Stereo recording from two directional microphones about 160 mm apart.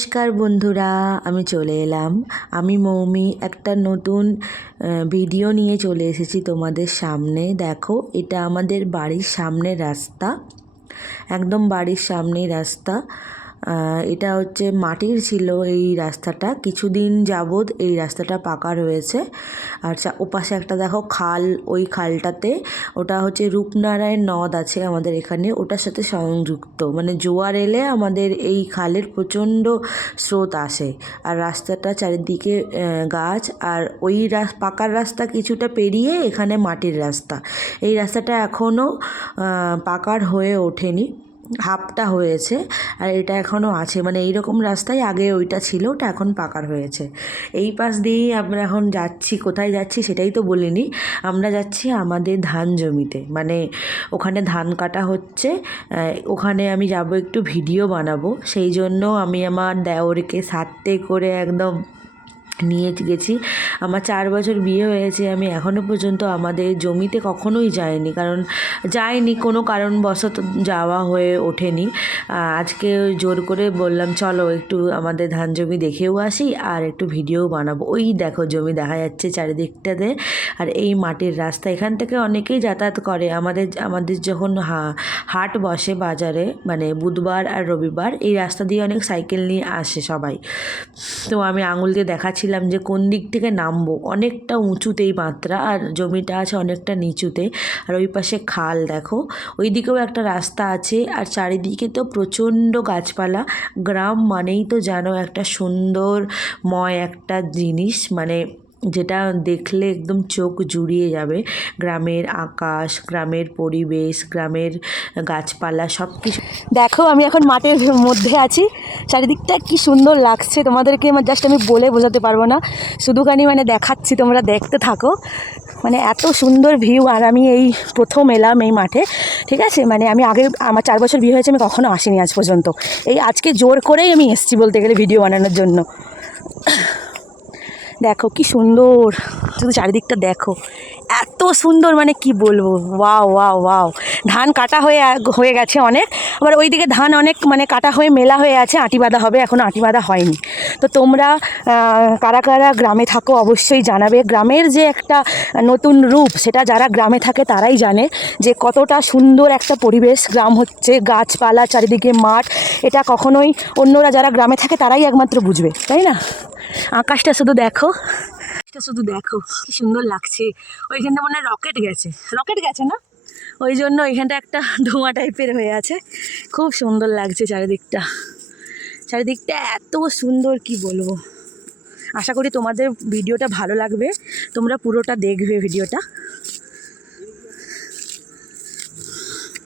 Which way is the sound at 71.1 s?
5° right (ahead or behind).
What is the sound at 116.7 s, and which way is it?
Speech, 30° left (ahead or behind).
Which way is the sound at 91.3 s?
5° right (ahead or behind).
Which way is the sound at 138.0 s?
20° left (ahead or behind).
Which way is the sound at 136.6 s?
25° left (ahead or behind).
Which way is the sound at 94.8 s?
5° right (ahead or behind).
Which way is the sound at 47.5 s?
15° right (ahead or behind).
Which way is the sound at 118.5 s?
25° left (ahead or behind).